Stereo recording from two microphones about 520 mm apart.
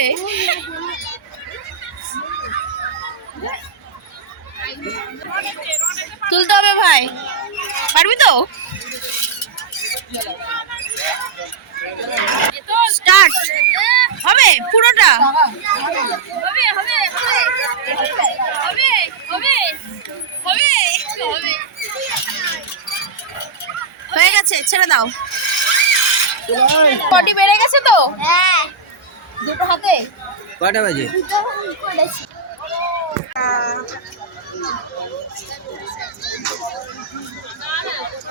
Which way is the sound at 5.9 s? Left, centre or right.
Left.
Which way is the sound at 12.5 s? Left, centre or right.
Left.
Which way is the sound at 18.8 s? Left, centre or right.
Left.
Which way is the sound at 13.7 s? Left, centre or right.
Left.